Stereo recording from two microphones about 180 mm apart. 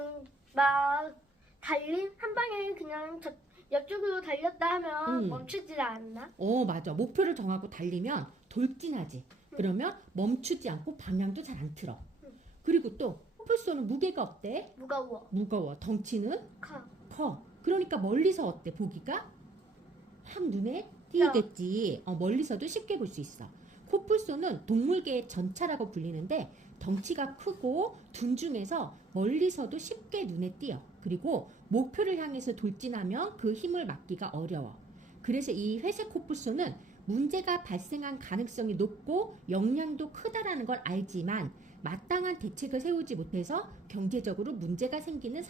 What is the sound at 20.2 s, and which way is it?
A woman's voice, 40° right (ahead or behind).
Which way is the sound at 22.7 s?
45° right (ahead or behind).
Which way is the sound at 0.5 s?
5° right (ahead or behind).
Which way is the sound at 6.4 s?
40° right (ahead or behind).